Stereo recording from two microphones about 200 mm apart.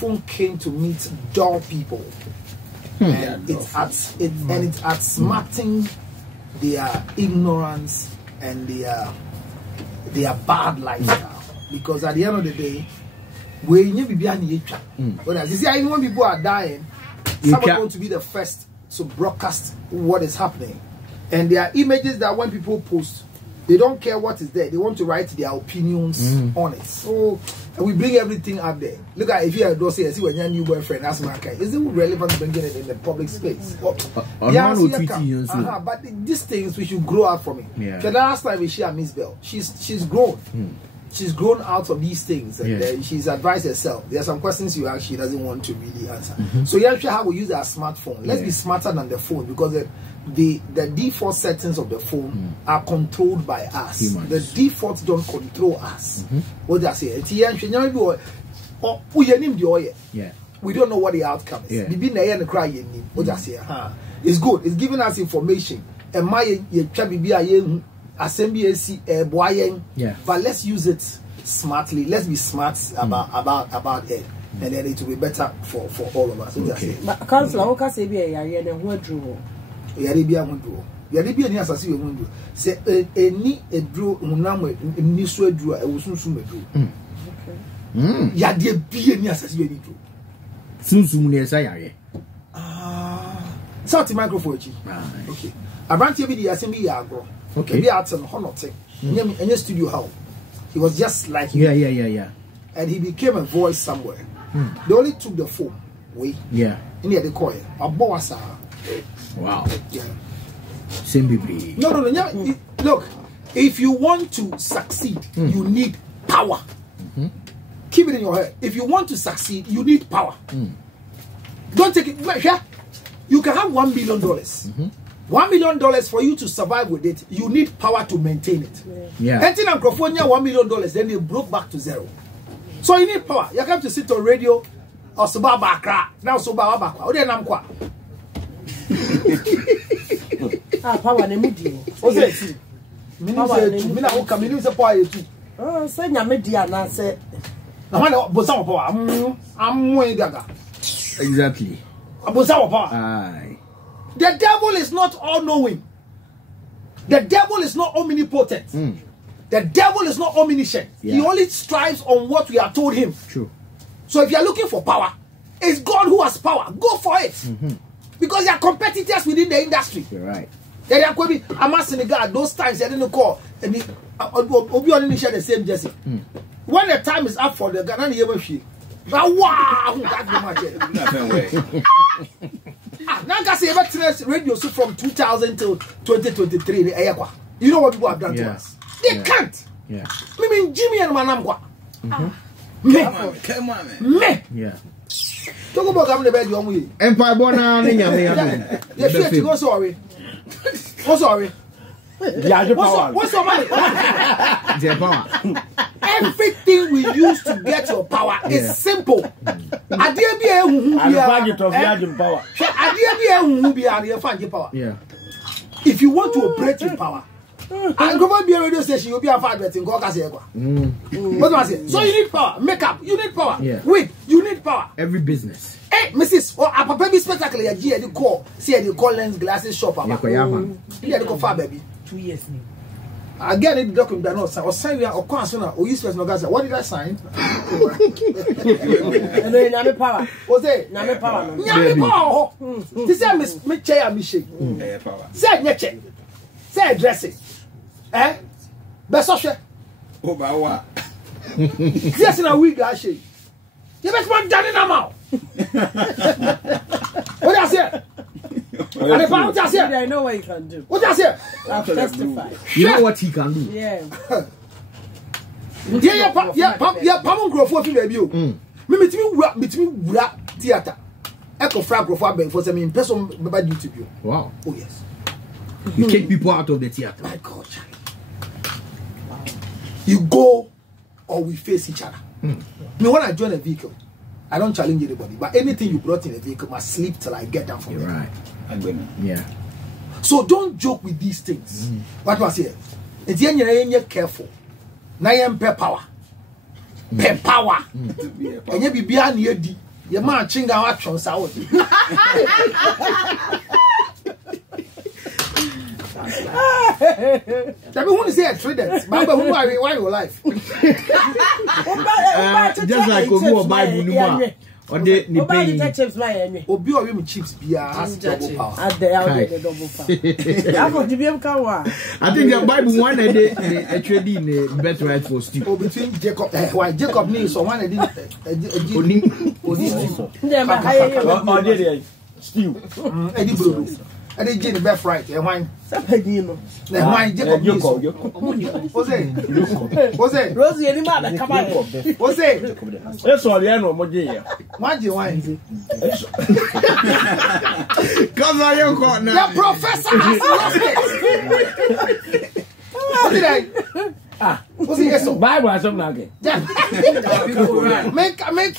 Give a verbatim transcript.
phone came to meet dull people, hmm. and yeah, it's at it mm. and it's at smarting mm. their ignorance and their their bad lifestyle. Mm. Because at the end of the day, we need to be an each. But you see, even when people are dying, someone's going to be the first to broadcast what is happening. And there are images that when people post, they don't care what is there. They want to write their opinions mm. on it. So and we bring everything up there. Look at if you have a see when your new boyfriend asks my guy, is it relevant bringing it in the public space? Or, uh, yeah, so can, uh -huh, but these things we should grow out from it. Yeah. The last time we share Miss Bell, she's she's grown. Mm. She's grown out of these things, and yes. uh, she's advised herself. There are some questions you ask, she doesn't want to really answer. Mm-hmm. So yeah, how we use our smartphone. Let's yeah. be smarter than the phone, because the the, the default settings of the phone mm. are controlled by us. Humans. The defaults don't control us. Mm-hmm. What I say? Yeah. We don't know what the outcome is. Yeah. What I say? It's good. It's giving us information. And my yeah. But let's use it smartly. Let's be smart about mm. about about it, mm. and then it will be better for for all of us. Okay. But councillor, what can say be a year then what draw? Yari be a one draw. Yari be any asasi we want to say any a draw unamwe ni so draw e wusun sun me draw. Okay. Mm. Yari be any asasi we draw. Sun sun ne say yari. Ah. Sort the microphone chi. Okay. Abrantie be the assembly ya agro. Okay. Maybe at an honote. In a studio how he was just like yeah, yeah, yeah, yeah. And he became a voice somewhere. Mm. They only took the phone way. Yeah. In the coin. A boss. Wow. Yeah. Same people. No, no, no. Mm. Look, if you want to succeed, mm. you need power. Mm-hmm. Keep it in your head. If you want to succeed, you need power. Mm. Don't take it. Yeah. You can have one billion dollars. Mm-hmm. One million dollars for you to survive with it, you need power to maintain it. Yeah. Anything in California, one million dollars, then they broke back to zero. So you need power. You have to sit on radio or Suba Bakra. Now Suba Bakra. What do you know? Ah, power ne media. What's it? Mina who come in the power too. Oh, say your media now say. But some power. I'm way gaga. Exactly. But some power. Aye. The devil is not all-knowing. The devil is not omnipotent. Mm. The devil is not omniscient. Yeah. He only strives on what we are told him. True. So if you are looking for power, it's God who has power. Go for it. Mm-hmm. Because there are competitors within the industry. You're right. There are going to be, I'm asking the guy, those times they didn't call. And they only share the same jersey. Mm. When the time is up for the Ghana, wow! Ah, now I say about radio so from two thousand to twenty twenty-three. You know what people have done yeah. to us? They yeah. can't. Yeah. I mean, Jimmy and Manamwa. Mm-hmm. Me, come on, man. Me. Yeah. Talk about coming to bed your way. Empire Bona, yes, yes, you go sorry. Oh, sorry. Yeah, what's, what's your money? Everything we use to get your power yeah. is simple. Adebia who be power. Adebia who be a power. Yeah. If you want to operate with power, and go be a radio station, you'll be a five betting. What do I say? So you need power. Makeup, you need power. Yeah. Wait, you need power. Every business. Hey, Missus Or a baby spectacle, a G at the call. See at the call lens glasses shop. Yeah, go far, baby. Two years. I get it document or sign or consonant or useless. What did I sign? Name power. Was it? Name power. Name power. This is Miss Chair Michi. Say Neche. Say dressing. Eh? Besoshe. Oh, by what? Yes, in a week, I say. You best one done in a mouth. What I say? And if I just say, I know what he can do. What I say? I'll testify. You know what he can do? Yeah. Yeah, yeah, yeah, yeah, Pamon Grofo, baby. Me, me, me, me, theater. Echo Frank Grofo, for some in person by YouTube. Wow. Oh, yes. You take people out of the theater. My God, wow. You go or we face each other. Mm. Me, when I join a vehicle, I don't challenge anybody, but anything you brought in a vehicle must sleep till I get down from there. Right. Yeah. So don't joke with these things. Mm. What was here? It's you're careful. Now you're per power. Mm. Per power. Mm. And you be behind your D. Your man chinga actions out. Tell me who is here traders. But who are you? Why your life? Just like go Bible. Or the nobody chips my enemy. Obi or you chips be has double power. At the out the double power. I got to be a car. I think the Bible one a day a trading a better right for Steve. Or between Jacob, why Jacob needs or one I didn't. Or did Steve? Eddie Blue. I didn't get the best right. And wine. The wine Jacob. What's it? What's it? Rosie, any man, come on. What's it? That's all the animal. Why do you wine? Come on, you got now. The professor has lost it. What did I? Ah, what's it? Bible has something again. Make, make.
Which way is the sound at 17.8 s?
5° right (ahead or behind).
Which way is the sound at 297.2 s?
5° right (ahead or behind).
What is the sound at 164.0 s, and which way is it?
Speech, 5° right (ahead or behind).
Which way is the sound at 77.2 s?
10° left (ahead or behind).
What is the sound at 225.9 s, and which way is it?
Speech, 5° right (ahead or behind).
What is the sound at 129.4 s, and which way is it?
Speech, 5° right (ahead or behind).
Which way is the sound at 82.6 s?
10° right (ahead or behind).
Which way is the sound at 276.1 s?
50° left (ahead or behind).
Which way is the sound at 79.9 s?
10° right (ahead or behind).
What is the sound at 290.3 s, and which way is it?
A man's voice, 5° right (ahead or behind).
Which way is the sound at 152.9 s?
55° left (ahead or behind).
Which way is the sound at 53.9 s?
10° left (ahead or behind).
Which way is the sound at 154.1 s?
5° right (ahead or behind).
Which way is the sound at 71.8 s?
5° right (ahead or behind).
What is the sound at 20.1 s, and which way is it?
A man's voice, 10° right (ahead or behind).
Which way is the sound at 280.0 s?
5° right (ahead or behind).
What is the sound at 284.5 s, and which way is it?
Speech, 5° right (ahead or behind).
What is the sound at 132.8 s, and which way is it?
Speech, 5° right (ahead or behind).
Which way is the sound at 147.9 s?
5° right (ahead or behind).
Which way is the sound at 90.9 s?
50° left (ahead or behind).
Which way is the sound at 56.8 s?
10° right (ahead or behind).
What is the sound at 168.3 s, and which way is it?
Speech, 5° right (ahead or behind).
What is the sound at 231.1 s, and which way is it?
Speech, 5° right (ahead or behind).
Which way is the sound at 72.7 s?
10° left (ahead or behind).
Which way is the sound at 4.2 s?
5° right (ahead or behind).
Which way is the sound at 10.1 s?
10° right (ahead or behind).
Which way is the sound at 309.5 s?
5° right (ahead or behind).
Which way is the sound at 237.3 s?
50° left (ahead or behind).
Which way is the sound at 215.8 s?
5° right (ahead or behind).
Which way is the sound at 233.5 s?
Centre (ahead or behind).